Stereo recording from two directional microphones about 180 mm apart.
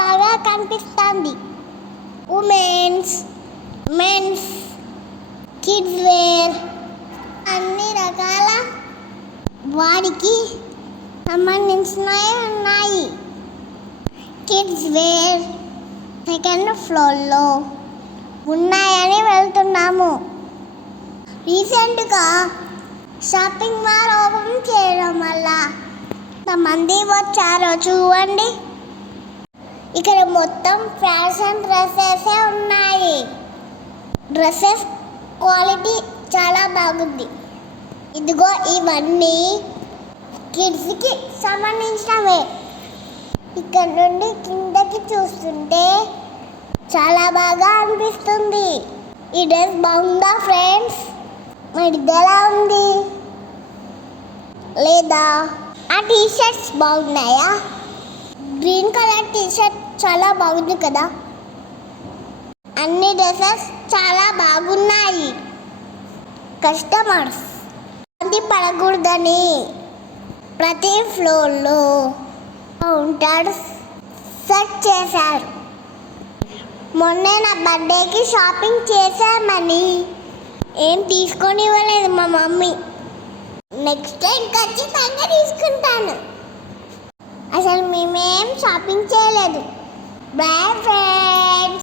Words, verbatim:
లాగా కనిపిస్తుంది. Women's, men's, kids wear అన్ని రకాల వాడికి సంబంధించినవి ఉన్నాయి. కిడ్స్ వేర్ సెకండ్ ఫ్లోర్లో ఉన్నాయని వెళ్తున్నాము. రీసెంట్గా షాపింగ్ మాల్ ఓపెన్ చేయడం వల్ల ఎంతమంది వచ్చారో చూడండి. ఇక్కడ మొత్తం ఫ్యాషన్ డ్రెస్సెస్ ఉన్నాయి. డ్రెస్సెస్ క్వాలిటీ చాలా బాగుంది. ఇదిగో ఇవన్నీ కిడ్స్కి సంబంధించినవే. ఇక్కడ నుండి కిందకి చూస్తుంటే చాలా బాగా అనిపిస్తుంది. ఈ డ్రెస్ బాగుందా ఫ్రెండ్స్? మరి ఎలా ఉంది? లేదా ఆ టీషర్ట్స్ బాగున్నాయా? గ్రీన్ కలర్ టీషర్ట్ చాలా బాగుంది కదా. అన్ని డ్రెస్సెస్ చాలా బాగున్నాయి. కస్టమర్స్ అది పడకూడదని ప్రతి ఫ్లోర్లో కౌంటర్స్ సెట్ చేశారు. మొన్న నా బర్త్డేకి షాపింగ్ చేశామని ఏం తీసుకొని ఇవ్వలేదు మా మమ్మీ. నెక్స్ట్ టైం ఖచ్చితంగా తీసుకుంటాను. అసలు మేమేం షాపింగ్ చేయలేదు. Bye friends.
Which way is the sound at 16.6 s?
15° left (ahead or behind).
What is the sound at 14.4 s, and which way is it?
Child singing, 25° left (ahead or behind).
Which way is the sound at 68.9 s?
15° left (ahead or behind).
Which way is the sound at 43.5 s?
20° left (ahead or behind).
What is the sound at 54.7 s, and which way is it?
A child's voice, 20° left (ahead or behind).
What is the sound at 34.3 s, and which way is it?
A child's voice, 35° left (ahead or behind).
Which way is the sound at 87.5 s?
25° left (ahead or behind).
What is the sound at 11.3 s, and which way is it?
Child singing, 20° left (ahead or behind).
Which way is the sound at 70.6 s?
30° left (ahead or behind).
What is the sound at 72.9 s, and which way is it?
A child's voice, 20° left (ahead or behind).